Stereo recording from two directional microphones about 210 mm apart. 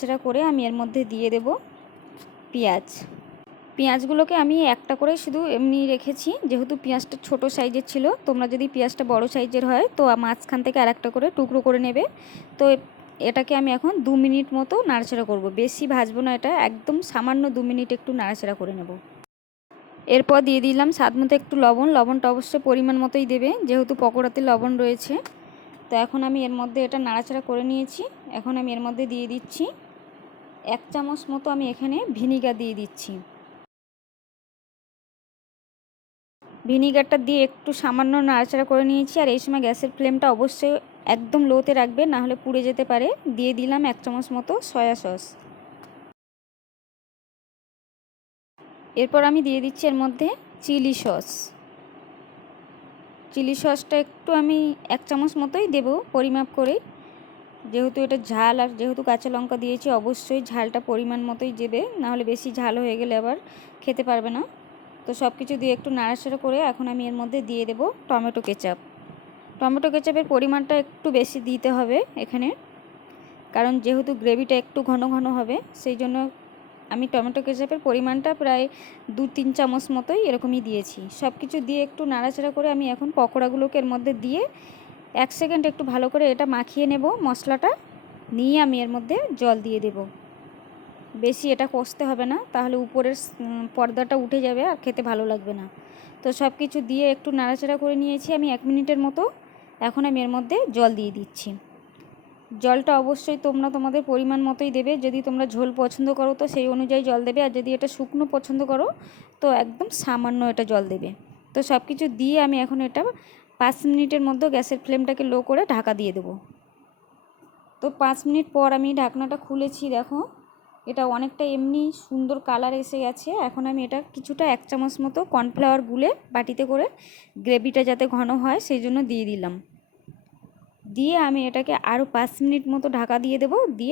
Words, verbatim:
নাড়াচাড়া করে আমি এর মধ্যে দিয়ে দেব পেঁয়াজ। পেঁয়াজগুলোকে আমি একটা করে শুধু এমনি রেখেছি, যেহেতু পেঁয়াজটা ছোট সাইজের ছিল। তোমরা যদি পেঁয়াজটা বড় সাইজের হয় তো মাঝখান থেকে আর একটা করে টুকরো করে নেবে। তো এটাকে আমি এখন দু মিনিট মতো নাড়াচাড়া করব, বেশি ভাজবো না, এটা একদম সামান্য দু মিনিট একটু নাড়াচাড়া করে নেব। এরপর দিয়ে দিলাম স্বাদ মতো একটু লবণ। লবণটা অবশ্যই পরিমাণ মতোই দেবে, যেহেতু পকোড়াতে লবণ রয়েছে। তো এখন আমি এর মধ্যে এটা নাড়াচাড়া করে নিয়েছি। এখন আমি এর মধ্যে দিয়ে দিচ্ছি এক চামচ মতো, আমি এখানে ভিনিগার দিয়ে দিচ্ছি। ভিনিগারটা দিয়ে একটু সামান্য নাড়াচাড়া করে নিয়েছি। আর এই সময় গ্যাসের ফ্লেমটা অবশ্যই একদম লোতে রাখবে, না হলে পুড়ে যেতে পারে। দিয়ে দিলাম এক চামচ মতো সয়া সস। এরপর আমি দিয়ে দিচ্ছি এর মধ্যে চিলি সস। চিলি সসটা একটু আমি এক চামচ মতোই দেব পরিমাপ করে, যেহেতু এটা ঝাল আর যেহেতু কাঁচা লঙ্কা দিয়েছি অবশ্যই ঝালটা পরিমাণ মতোই দেবে, নাহলে বেশি ঝাল হয়ে গেলে আবার খেতে পারবে না। তো সব কিছু দিয়ে একটু নাড়াচাড়া করে এখন আমি এর মধ্যে দিয়ে দেব টমেটো কেচাপ। টমেটো কেচাপের পরিমাণটা একটু বেশি দিতে হবে এখানে, কারণ যেহেতু গ্রেভিটা একটু ঘন ঘন হবে, সেই জন্য আমি টমেটো কেচাপের পরিমাণটা প্রায় দু তিন চামচ মতোই এরকমই দিয়েছি। সব কিছু দিয়ে একটু নাড়াচাড়া করে আমি এখন পকোড়াগুলোকে এর মধ্যে দিয়ে এক সেকেন্ড একটু ভালো করে এটা মাখিয়ে নেব মশলাটা, নিয়ে আমি এর মধ্যে জল দিয়ে দেব। বেশি এটা কষতে হবে না, তাহলে উপরের পর্দাটা উঠে যাবে আর খেতে ভালো লাগবে না। তো সব কিছু দিয়ে একটু নাড়াচাড়া করে নিয়েছি আমি এক মিনিটের মতো। এখন আমি এর মধ্যে জল দিয়ে দিচ্ছি। জলটা অবশ্যই তোমরা তোমাদের পরিমাণ মতোই দেবে। যদি তোমরা ঝোল পছন্দ করো তো সেই অনুযায়ী জল দেবে, আর যদি এটা শুকনো পছন্দ করো তো একদম সামান্য এটা জল দেবে। তো সব কিছু দিয়ে আমি এখন এটা পাঁচ মিনিটের মধ্যে গ্যাসের ফ্লেমটাকে লো করে ঢাকা দিয়ে দেবো। তো পাঁচ মিনিট পর আমি ঢাকনাটা খুলেছি, দেখো এটা অনেকটা এমনি সুন্দর কালার এসে গেছে। এখন আমি এটা কিছুটা এক চামচ মতো কর্নফ্লাওয়ার গুলে বাটিতে করে গ্রেভিটা যাতে ঘন হয় সেই জন্য দিয়ে দিলাম। দিয়ে আমি এটাকে আরও পাঁচ মিনিট মতো ঢাকা দিয়ে দেবো। দিয়ে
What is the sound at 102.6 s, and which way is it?
A woman's voice, 40° left (ahead or behind).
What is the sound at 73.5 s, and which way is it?
A woman's voice, 40° left (ahead or behind).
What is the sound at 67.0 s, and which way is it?
Speech, 40° left (ahead or behind).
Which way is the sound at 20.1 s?
50° left (ahead or behind).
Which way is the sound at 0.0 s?
40° left (ahead or behind).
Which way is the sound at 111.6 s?
40° left (ahead or behind).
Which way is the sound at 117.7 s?
35° left (ahead or behind).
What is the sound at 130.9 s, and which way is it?
Speech, 40° left (ahead or behind).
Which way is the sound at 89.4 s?
40° left (ahead or behind).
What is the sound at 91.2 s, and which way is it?
A woman's voice, 40° left (ahead or behind).